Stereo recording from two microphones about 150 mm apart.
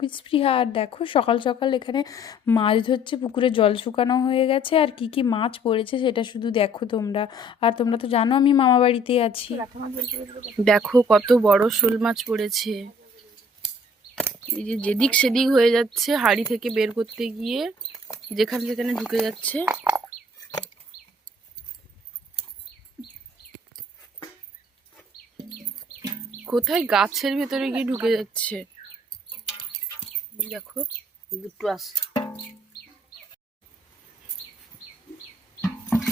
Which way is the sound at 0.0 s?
35° left (ahead or behind).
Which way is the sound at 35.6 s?
20° left (ahead or behind).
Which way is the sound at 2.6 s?
35° left (ahead or behind).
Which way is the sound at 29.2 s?
35° left (ahead or behind).